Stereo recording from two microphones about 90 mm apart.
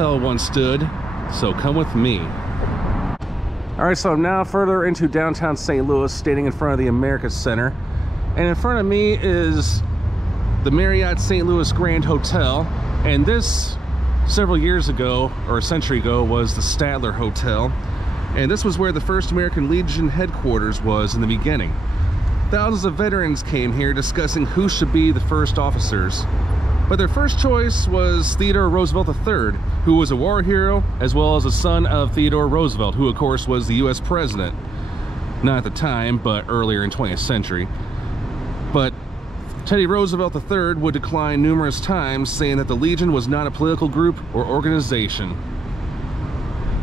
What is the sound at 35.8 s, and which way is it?
Speech, 50° left (ahead or behind).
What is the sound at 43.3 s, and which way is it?
Speech, 40° left (ahead or behind).